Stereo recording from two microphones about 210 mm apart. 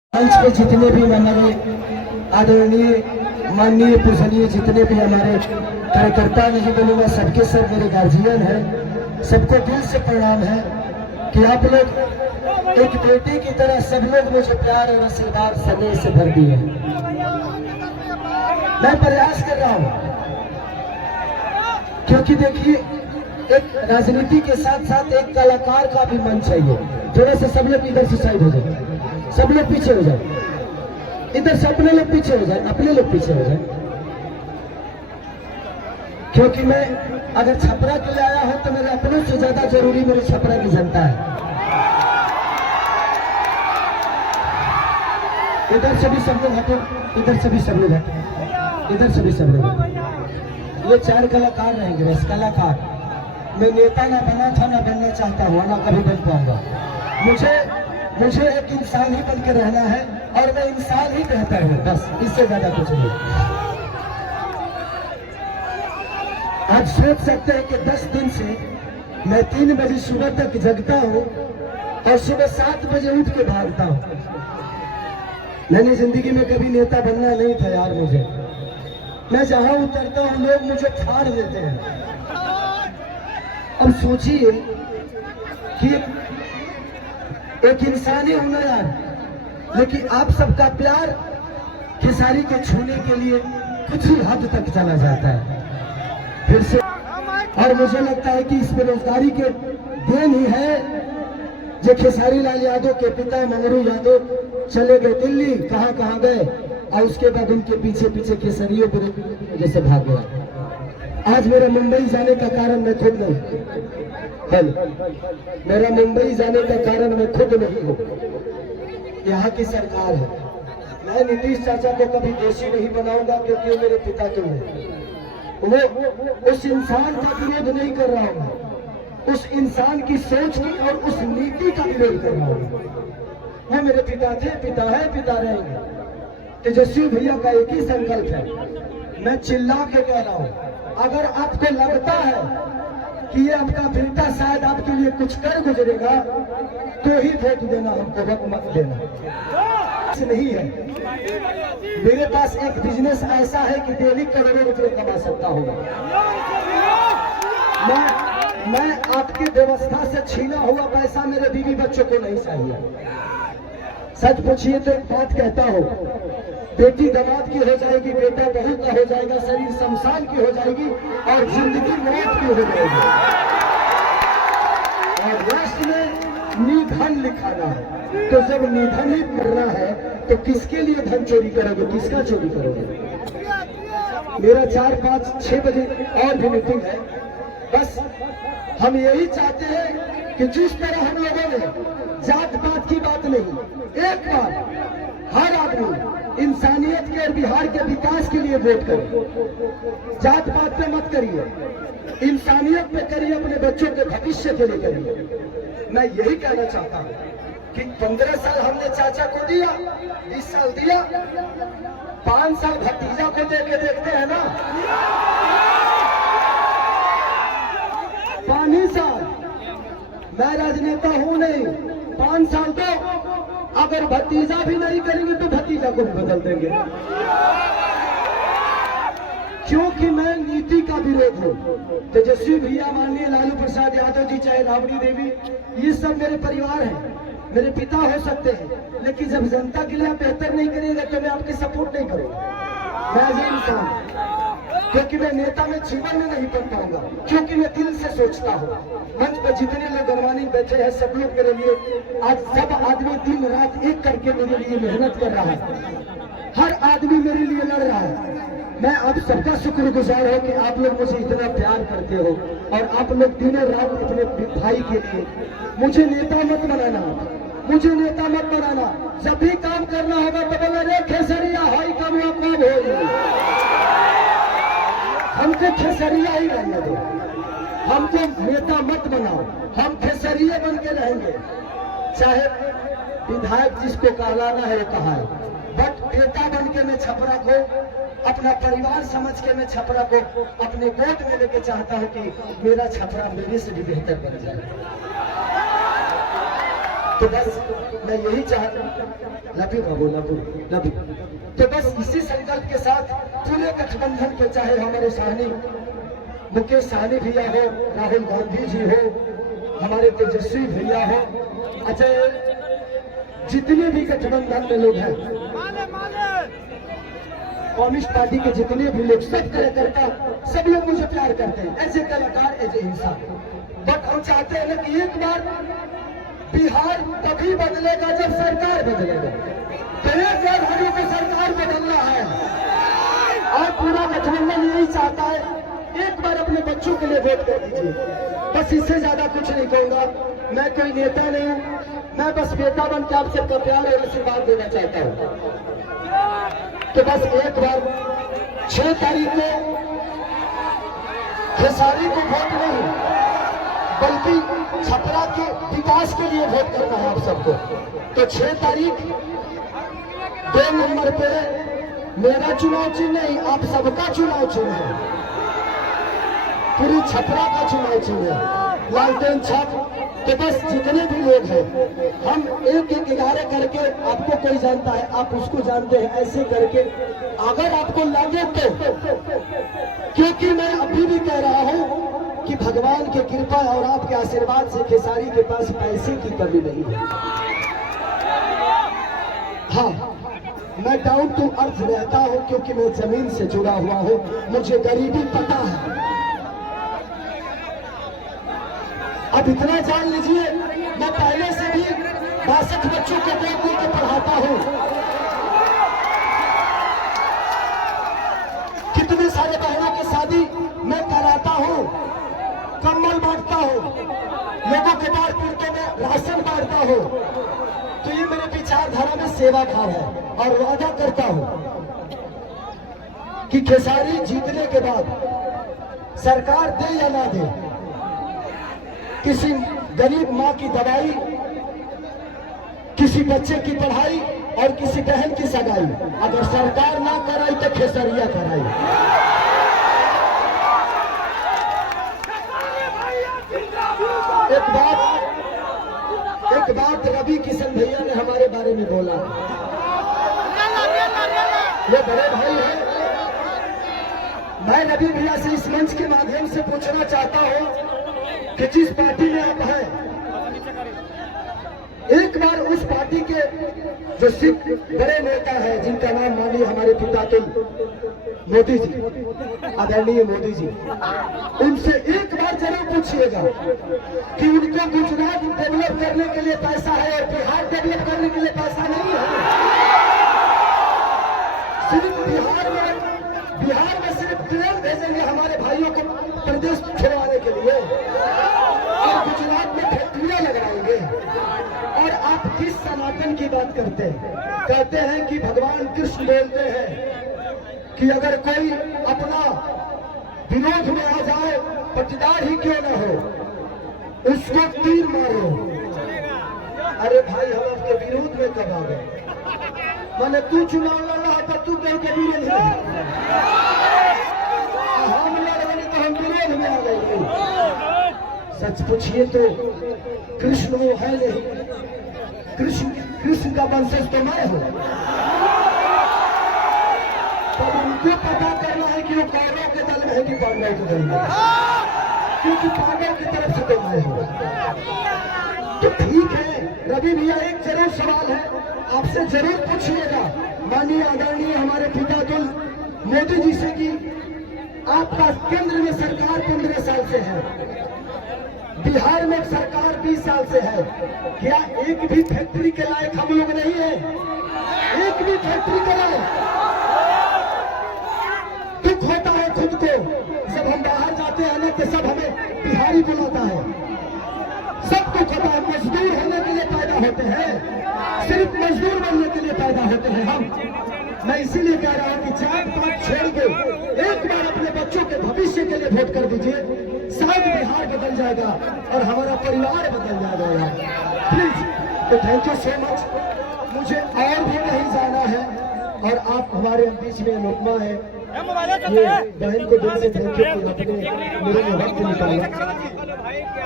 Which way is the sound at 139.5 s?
50° left (ahead or behind).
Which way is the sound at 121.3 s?
50° left (ahead or behind).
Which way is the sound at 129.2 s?
50° left (ahead or behind).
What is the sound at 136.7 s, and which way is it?
A man's voice, 50° left (ahead or behind).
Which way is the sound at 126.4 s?
55° left (ahead or behind).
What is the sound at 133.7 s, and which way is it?
A man's voice, 50° left (ahead or behind).